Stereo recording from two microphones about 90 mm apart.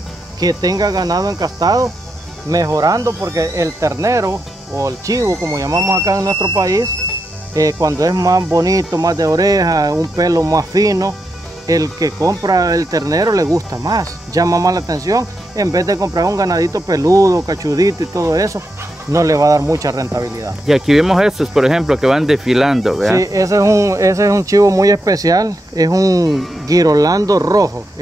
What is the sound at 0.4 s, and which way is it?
Speech, 45° right (ahead or behind).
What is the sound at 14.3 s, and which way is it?
Speech, 40° right (ahead or behind).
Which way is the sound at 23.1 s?
40° right (ahead or behind).